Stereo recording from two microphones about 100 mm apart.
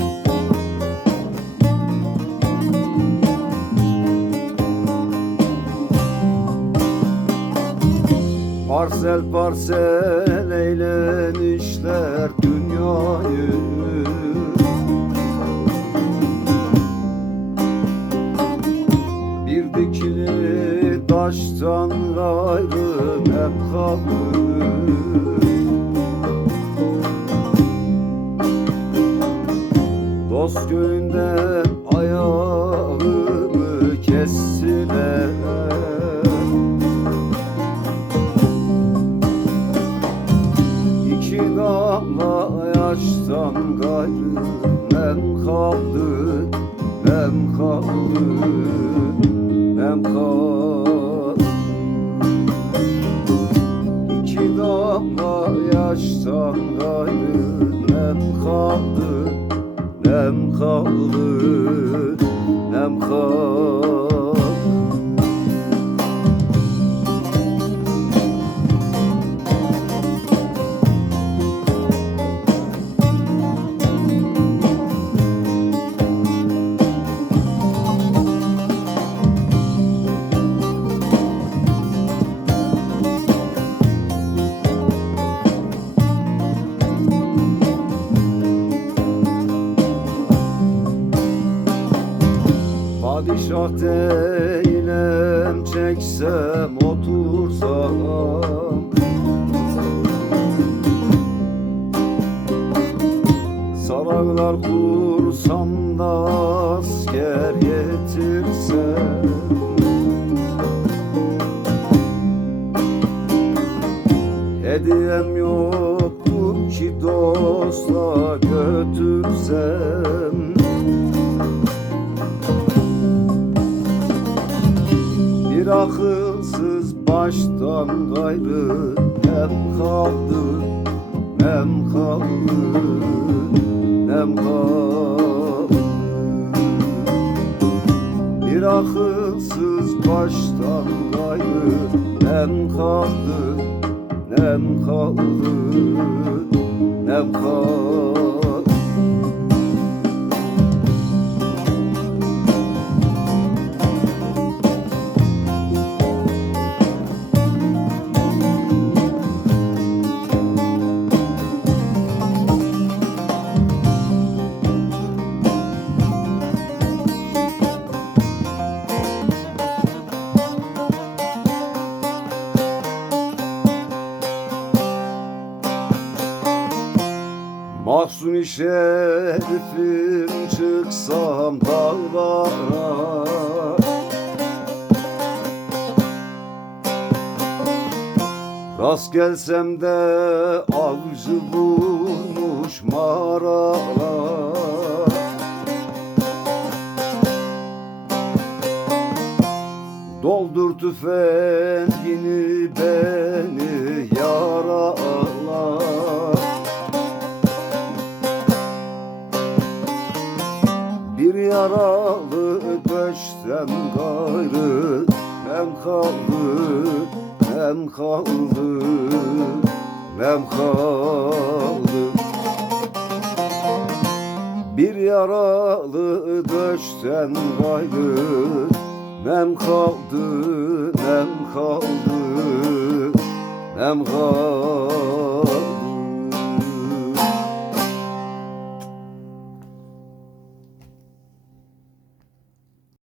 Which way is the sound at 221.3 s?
30° right (ahead or behind).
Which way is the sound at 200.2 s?
10° right (ahead or behind).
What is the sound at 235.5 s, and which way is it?
Music, 30° right (ahead or behind).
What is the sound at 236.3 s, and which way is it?
Music, 30° right (ahead or behind).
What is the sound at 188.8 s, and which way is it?
Music, 10° right (ahead or behind).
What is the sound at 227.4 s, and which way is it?
Music, 30° right (ahead or behind).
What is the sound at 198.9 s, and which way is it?
Music, 30° right (ahead or behind).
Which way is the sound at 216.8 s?
30° right (ahead or behind).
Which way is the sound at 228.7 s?
30° right (ahead or behind).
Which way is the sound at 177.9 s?
15° right (ahead or behind).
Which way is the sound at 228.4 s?
15° right (ahead or behind).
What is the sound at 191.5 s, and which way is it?
Music, 30° right (ahead or behind).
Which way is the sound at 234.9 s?
30° right (ahead or behind).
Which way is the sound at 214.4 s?
20° right (ahead or behind).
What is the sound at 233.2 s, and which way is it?
Music, 30° right (ahead or behind).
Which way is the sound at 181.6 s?
30° right (ahead or behind).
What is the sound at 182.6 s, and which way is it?
Music, 30° right (ahead or behind).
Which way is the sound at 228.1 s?
30° right (ahead or behind).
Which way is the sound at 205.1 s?
25° right (ahead or behind).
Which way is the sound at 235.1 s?
15° right (ahead or behind).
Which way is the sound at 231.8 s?
30° right (ahead or behind).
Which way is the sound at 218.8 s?
30° right (ahead or behind).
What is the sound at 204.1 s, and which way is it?
Music, 25° right (ahead or behind).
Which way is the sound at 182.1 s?
10° right (ahead or behind).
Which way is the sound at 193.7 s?
30° right (ahead or behind).